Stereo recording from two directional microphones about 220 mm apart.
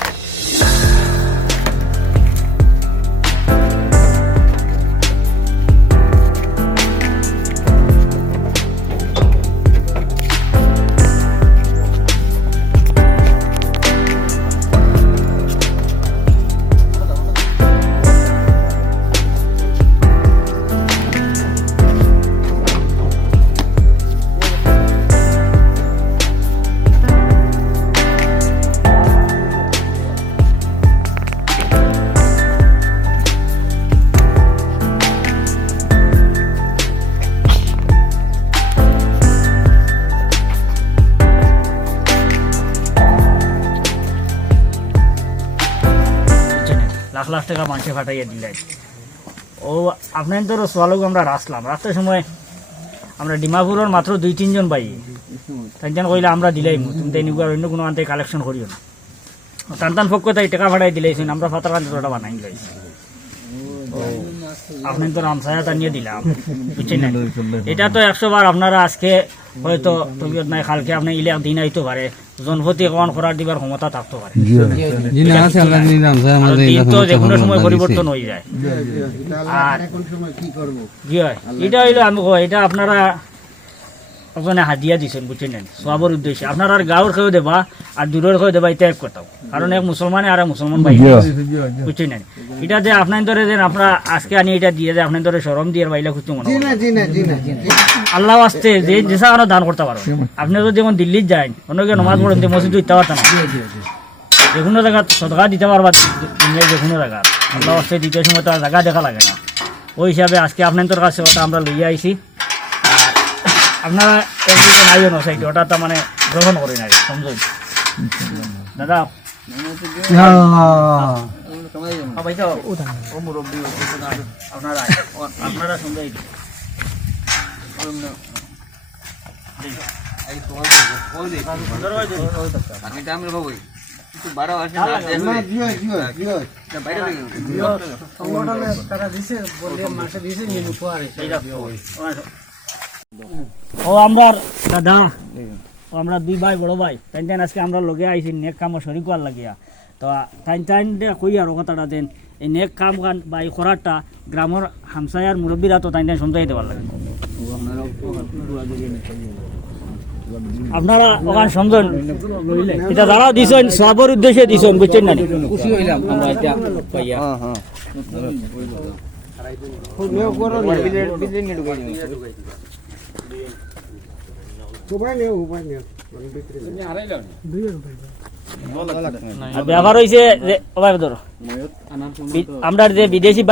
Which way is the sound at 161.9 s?
50° left (ahead or behind).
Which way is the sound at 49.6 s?
10° left (ahead or behind).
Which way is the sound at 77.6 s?
Centre (ahead or behind).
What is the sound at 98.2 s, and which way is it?
Speech, centre (ahead or behind).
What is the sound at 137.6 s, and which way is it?
Speech, 5° right (ahead or behind).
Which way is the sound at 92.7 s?
Centre (ahead or behind).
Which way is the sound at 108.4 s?
Centre (ahead or behind).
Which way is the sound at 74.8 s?
45° left (ahead or behind).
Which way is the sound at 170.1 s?
25° left (ahead or behind).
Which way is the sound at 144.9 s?
50° left (ahead or behind).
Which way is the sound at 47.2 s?
Centre (ahead or behind).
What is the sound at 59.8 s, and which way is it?
Speech, centre (ahead or behind).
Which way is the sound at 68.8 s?
10° left (ahead or behind).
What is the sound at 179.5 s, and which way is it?
A man's voice, 25° left (ahead or behind).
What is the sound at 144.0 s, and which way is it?
Speech, 30° left (ahead or behind).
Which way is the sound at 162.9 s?
35° left (ahead or behind).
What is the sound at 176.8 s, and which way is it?
A man's voice, 20° left (ahead or behind).